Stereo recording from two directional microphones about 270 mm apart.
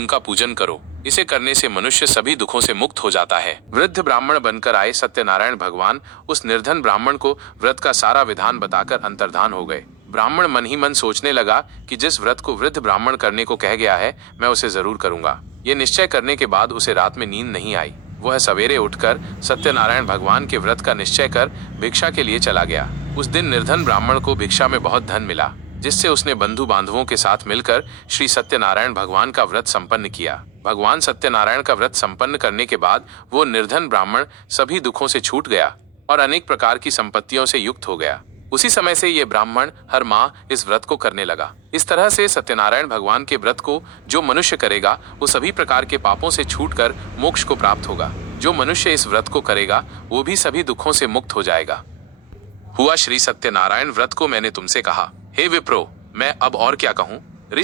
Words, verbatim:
उनका पूजन करो। इसे करने से मनुष्य सभी दुखों से मुक्त हो जाता है। वृद्ध ब्राह्मण बनकर आए सत्यनारायण भगवान उस निर्धन ब्राह्मण को व्रत का सारा विधान बताकर अंतर्धान हो गए। ब्राह्मण मन ही मन सोचने लगा कि जिस व्रत को वृद्ध ब्राह्मण करने को कह गया है मैं उसे जरूर करूंगा। ये निश्चय करने के बाद उसे रात में नींद नहीं आई। वह सवेरे उठकर सत्यनारायण भगवान के व्रत का निश्चय कर भिक्षा के लिए चला गया। उस दिन निर्धन ब्राह्मण को भिक्षा में बहुत धन मिला, जिससे उसने बंधु बांधवों के साथ मिलकर श्री सत्यनारायण भगवान का व्रत संपन्न किया। भगवान सत्यनारायण का व्रत संपन्न करने के बाद वो निर्धन ब्राह्मण सभी दुखों से छूट गया और अनेक प्रकार की संपत्तियों से युक्त हो गया। उसी समय से ये ब्राह्मण हर माह इस व्रत को करने लगा। इस तरह से सत्यनारायण भगवान के व्रत को जो मनुष्य करेगा वो सभी प्रकार के पापों से छूटकर मोक्ष को प्राप्त होगा। जो मनुष्य इस व्रत को करेगा वो भी सभी दुखों से मुक्त हो जाएगा। हुआ श्री सत्यनारायण व्रत को मैंने तुमसे कहा, हे विप्रो, मैं अब और क्या कहूँ।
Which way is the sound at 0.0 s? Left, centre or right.
Right.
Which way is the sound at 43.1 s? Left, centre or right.
Right.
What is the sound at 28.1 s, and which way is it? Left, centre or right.
Speech, right.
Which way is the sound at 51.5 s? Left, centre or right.
Right.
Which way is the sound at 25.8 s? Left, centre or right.
Right.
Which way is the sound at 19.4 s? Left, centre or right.
Right.